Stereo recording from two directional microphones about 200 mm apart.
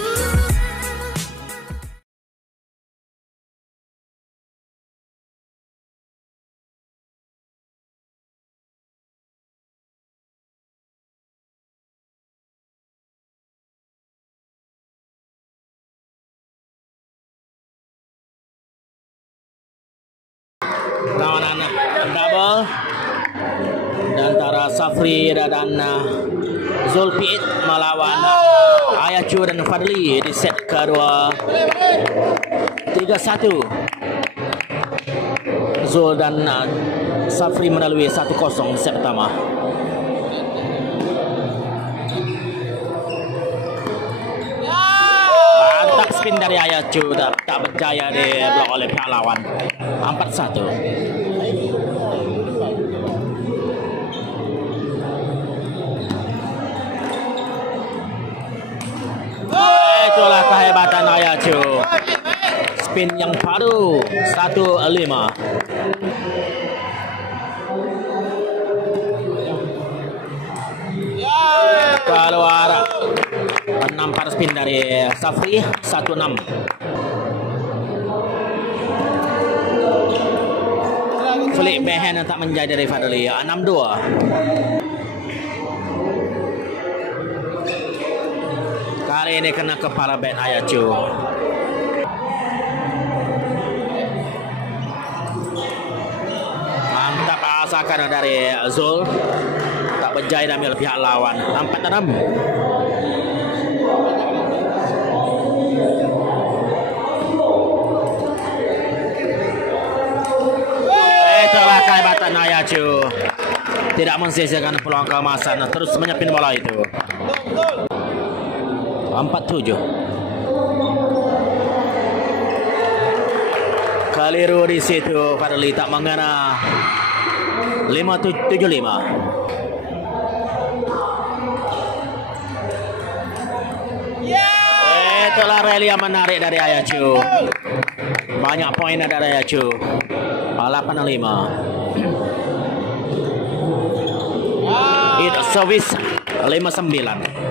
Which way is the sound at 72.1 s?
30° left (ahead or behind).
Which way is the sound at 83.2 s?
45° left (ahead or behind).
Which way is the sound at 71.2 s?
30° right (ahead or behind).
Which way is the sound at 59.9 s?
30° left (ahead or behind).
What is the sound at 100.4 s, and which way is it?
A man's voice, 45° left (ahead or behind).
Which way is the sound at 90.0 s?
45° left (ahead or behind).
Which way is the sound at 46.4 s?
30° left (ahead or behind).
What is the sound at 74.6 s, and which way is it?
Speech, 30° left (ahead or behind).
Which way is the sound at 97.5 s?
40° left (ahead or behind).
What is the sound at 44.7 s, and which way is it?
Sheep, 25° right (ahead or behind).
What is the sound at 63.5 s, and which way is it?
Speech, 35° left (ahead or behind).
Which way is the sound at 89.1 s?
40° left (ahead or behind).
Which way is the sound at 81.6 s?
35° left (ahead or behind).